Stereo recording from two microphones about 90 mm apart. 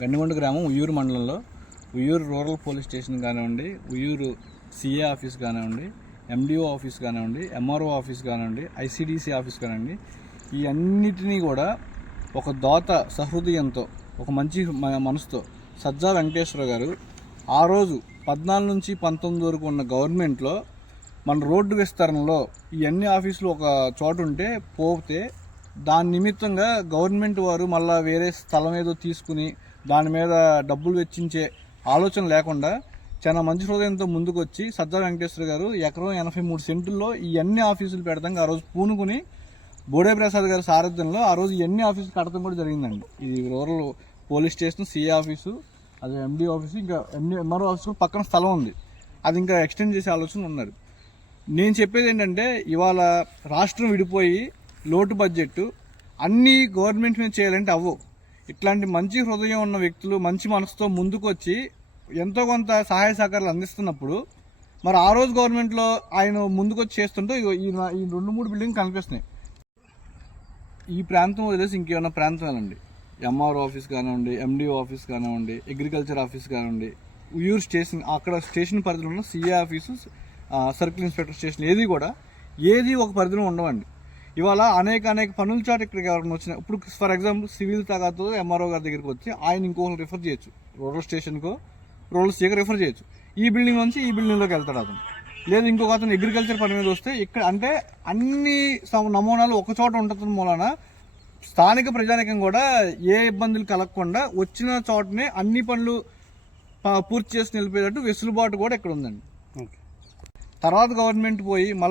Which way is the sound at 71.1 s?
30° left (ahead or behind).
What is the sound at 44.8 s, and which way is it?
A man's voice, 40° left (ahead or behind).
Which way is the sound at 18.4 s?
50° left (ahead or behind).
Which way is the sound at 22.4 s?
40° left (ahead or behind).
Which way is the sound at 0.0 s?
40° left (ahead or behind).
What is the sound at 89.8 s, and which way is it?
A man's voice, 30° left (ahead or behind).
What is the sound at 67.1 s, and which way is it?
A man's voice, 40° left (ahead or behind).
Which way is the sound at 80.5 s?
35° left (ahead or behind).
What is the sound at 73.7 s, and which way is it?
A man's voice, 30° left (ahead or behind).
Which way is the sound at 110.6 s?
40° left (ahead or behind).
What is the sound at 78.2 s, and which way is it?
Speech, 15° left (ahead or behind).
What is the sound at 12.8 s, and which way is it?
Speech, 50° left (ahead or behind).